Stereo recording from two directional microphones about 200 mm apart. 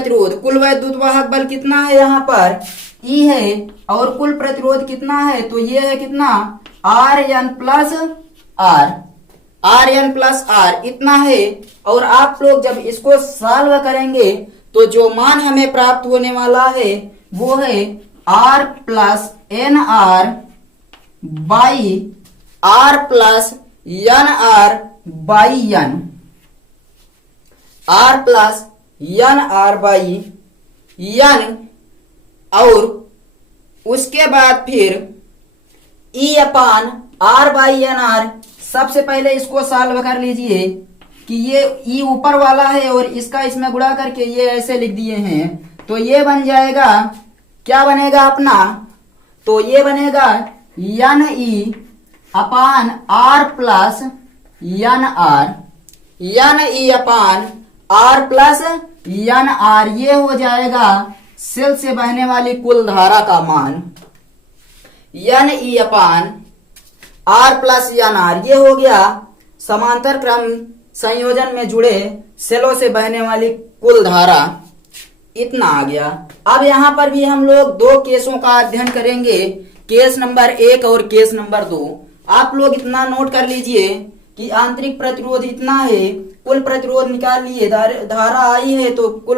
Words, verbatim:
प्रतिरोध, कुल वैद्युत वाहक बल कितना है यहाँ पर E है और कुल प्रतिरोध कितना है तो ये है कितना are N plus are, are N plus are इतना है। और आप लोग जब इसको सॉल्व करेंगे तो जो मान हमें प्राप्त होने वाला है वो है are plus N R by are plus N R by N, are plus N R by N. और उसके बाद फिर E upon R by N R, सबसे पहले इसको सॉल्व कर लीजिए कि ये E ऊपर वाला है और इसका इसमें गुणा करके ये ऐसे लिख दिए हैं तो ये बन जाएगा, क्या बनेगा अपना, तो ये बनेगा N E upon R plus N R, N E upon R plus N R, ये हो जाएगा सेल से बहने वाली कुल धारा का मान N E upon R plus N R. ये हो गया समांतर क्रम संयोजन में जुड़े सेलों से बहने वाली कुल धारा, इतना आ गया। अब यहाँ पर भी हम लोग दो केसों का अध्ययन करेंगे, केस नंबर एक और केस नंबर दो। आप लोग इतना नोट कर लीजिए कि आंतरिक प्रतिरोध इतना है, कुल प्रतिरोध निकाल लिए, धारा आई है तो कुल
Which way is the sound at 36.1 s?
30° right (ahead or behind).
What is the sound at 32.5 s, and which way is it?
Speech, 35° right (ahead or behind).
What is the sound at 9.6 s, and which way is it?
A woman's voice, 30° right (ahead or behind).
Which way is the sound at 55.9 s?
20° right (ahead or behind).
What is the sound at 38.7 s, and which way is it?
Speech, 10° right (ahead or behind).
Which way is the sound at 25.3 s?
5° right (ahead or behind).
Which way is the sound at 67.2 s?
15° right (ahead or behind).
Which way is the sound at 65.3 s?
35° right (ahead or behind).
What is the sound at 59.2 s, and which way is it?
Speech, centre (ahead or behind).